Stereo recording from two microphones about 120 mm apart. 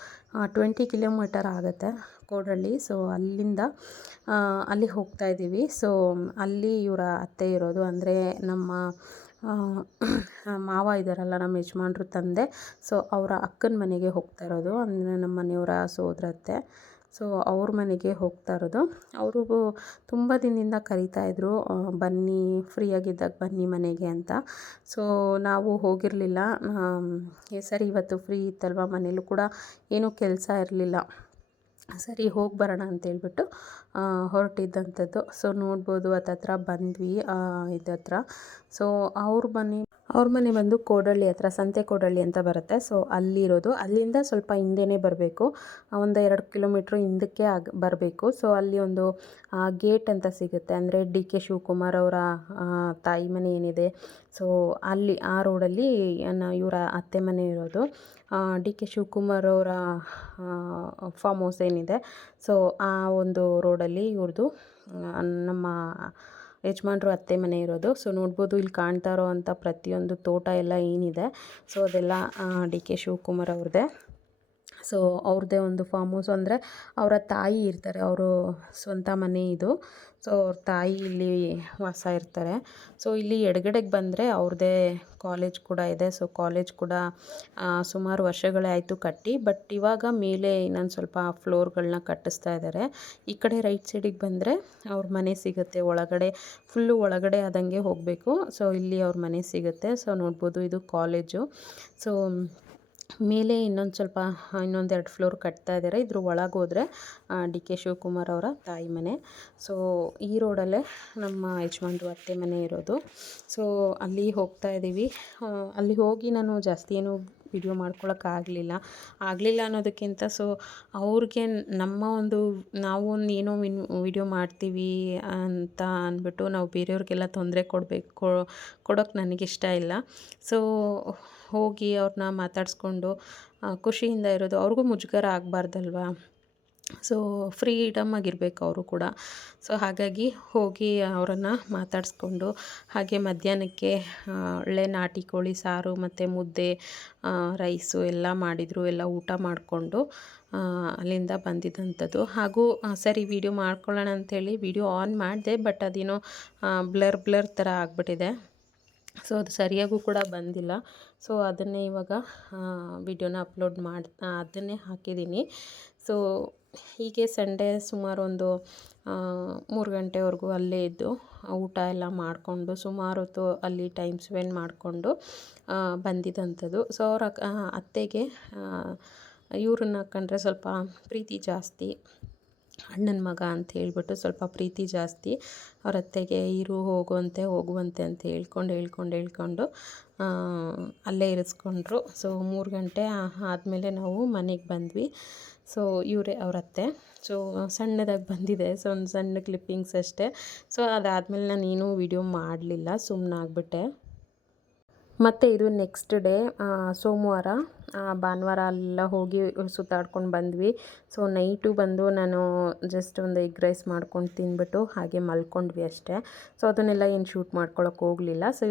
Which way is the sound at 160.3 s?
10° left (ahead or behind).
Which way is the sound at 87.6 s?
5° left (ahead or behind).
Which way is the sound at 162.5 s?
5° left (ahead or behind).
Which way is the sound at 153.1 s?
Centre (ahead or behind).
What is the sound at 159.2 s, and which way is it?
Speech, 10° right (ahead or behind).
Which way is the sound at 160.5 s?
35° left (ahead or behind).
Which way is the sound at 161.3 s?
20° left (ahead or behind).